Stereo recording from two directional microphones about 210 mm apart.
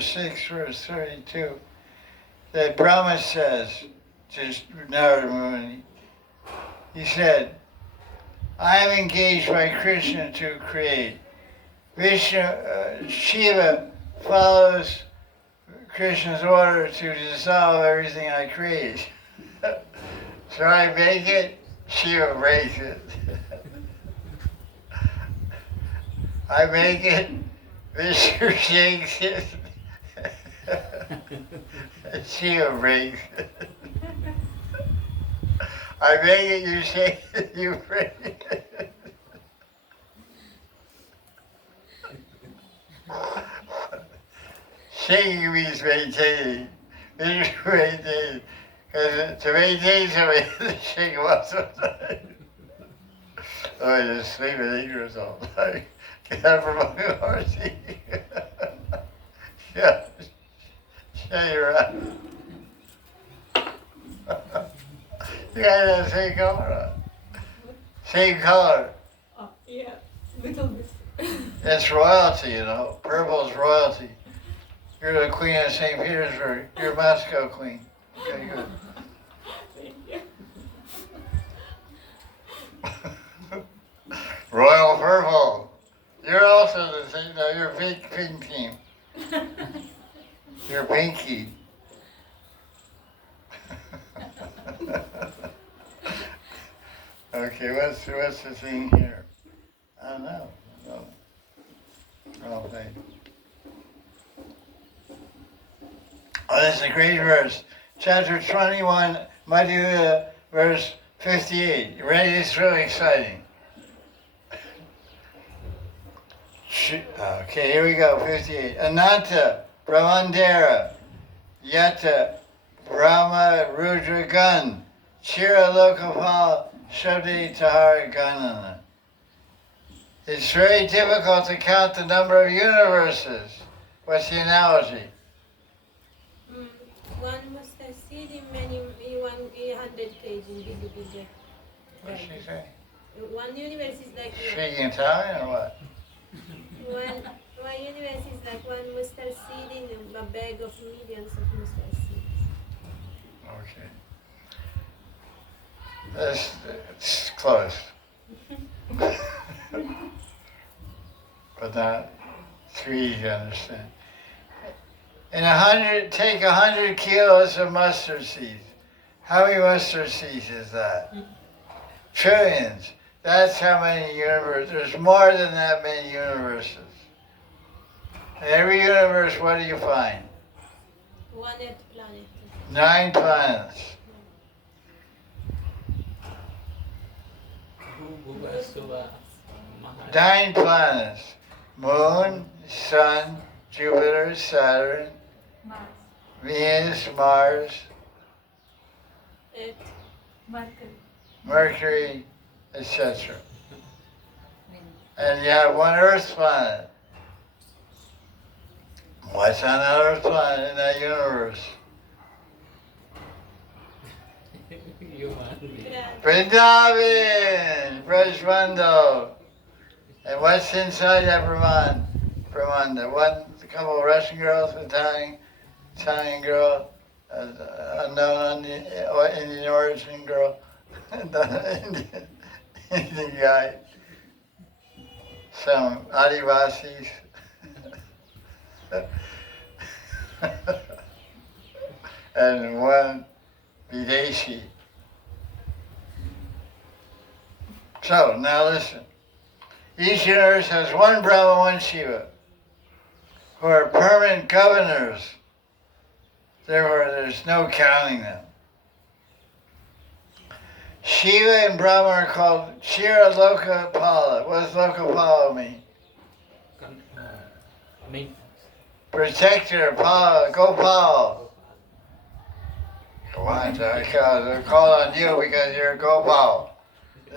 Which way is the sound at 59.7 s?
20° right (ahead or behind).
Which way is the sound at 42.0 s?
20° right (ahead or behind).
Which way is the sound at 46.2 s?
15° right (ahead or behind).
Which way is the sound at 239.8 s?
15° right (ahead or behind).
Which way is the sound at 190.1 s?
20° right (ahead or behind).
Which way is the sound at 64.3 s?
20° right (ahead or behind).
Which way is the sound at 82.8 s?
15° right (ahead or behind).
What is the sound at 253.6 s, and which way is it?
Speech, 15° right (ahead or behind).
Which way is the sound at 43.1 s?
20° right (ahead or behind).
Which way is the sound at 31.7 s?
20° right (ahead or behind).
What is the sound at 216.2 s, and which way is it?
Speech, 20° right (ahead or behind).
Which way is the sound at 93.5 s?
15° right (ahead or behind).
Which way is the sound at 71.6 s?
20° right (ahead or behind).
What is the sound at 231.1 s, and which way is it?
A man's voice, 20° right (ahead or behind).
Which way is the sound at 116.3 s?
20° right (ahead or behind).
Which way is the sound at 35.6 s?
20° right (ahead or behind).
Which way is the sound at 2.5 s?
20° right (ahead or behind).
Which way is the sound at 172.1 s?
15° right (ahead or behind).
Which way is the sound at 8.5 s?
20° right (ahead or behind).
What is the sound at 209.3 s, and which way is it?
Speech, 20° right (ahead or behind).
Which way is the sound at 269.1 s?
15° right (ahead or behind).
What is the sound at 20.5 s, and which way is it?
A man's voice, 20° right (ahead or behind).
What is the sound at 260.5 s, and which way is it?
Gasp, 20° right (ahead or behind).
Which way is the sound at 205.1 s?
20° right (ahead or behind).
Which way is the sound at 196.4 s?
20° right (ahead or behind).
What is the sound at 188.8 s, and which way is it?
Speech, 45° right (ahead or behind).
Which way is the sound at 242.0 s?
20° right (ahead or behind).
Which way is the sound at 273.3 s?
20° right (ahead or behind).